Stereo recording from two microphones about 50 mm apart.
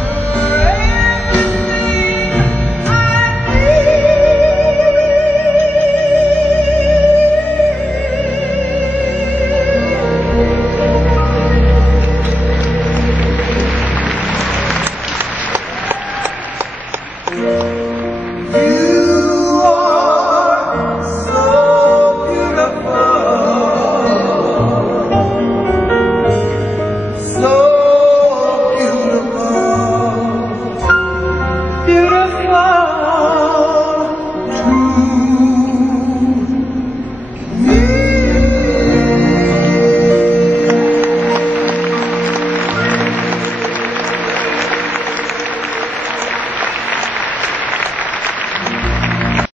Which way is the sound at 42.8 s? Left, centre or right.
Left.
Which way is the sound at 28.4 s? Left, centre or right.
Left.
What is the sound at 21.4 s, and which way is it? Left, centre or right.
Music, right.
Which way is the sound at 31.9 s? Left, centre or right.
Left.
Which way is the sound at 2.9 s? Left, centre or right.
Left.